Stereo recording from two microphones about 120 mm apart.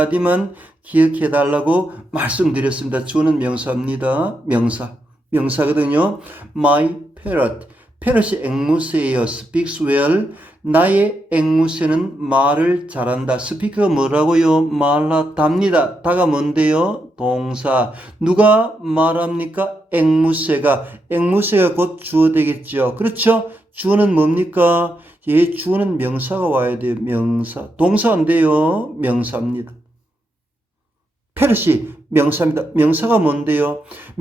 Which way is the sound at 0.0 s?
10° right (ahead or behind).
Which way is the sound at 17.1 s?
5° right (ahead or behind).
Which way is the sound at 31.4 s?
20° right (ahead or behind).